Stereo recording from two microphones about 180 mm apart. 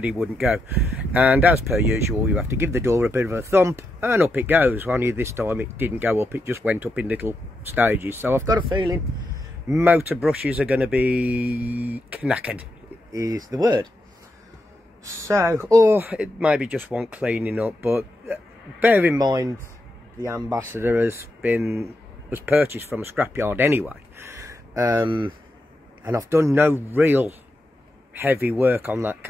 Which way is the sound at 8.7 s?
25° right (ahead or behind).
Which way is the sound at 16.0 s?
5° right (ahead or behind).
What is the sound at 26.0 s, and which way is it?
Speech, 15° right (ahead or behind).